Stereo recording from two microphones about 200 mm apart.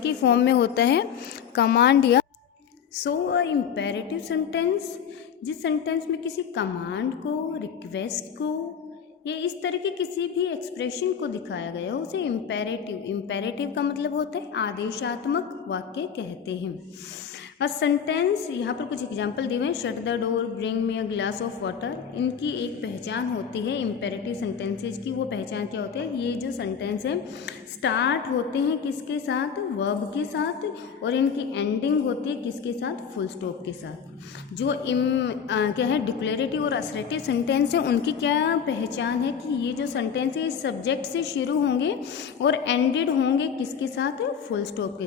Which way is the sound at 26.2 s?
60° left (ahead or behind).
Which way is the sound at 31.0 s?
60° left (ahead or behind).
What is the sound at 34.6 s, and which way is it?
A woman's voice, 60° left (ahead or behind).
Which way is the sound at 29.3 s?
60° left (ahead or behind).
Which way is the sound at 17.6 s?
60° left (ahead or behind).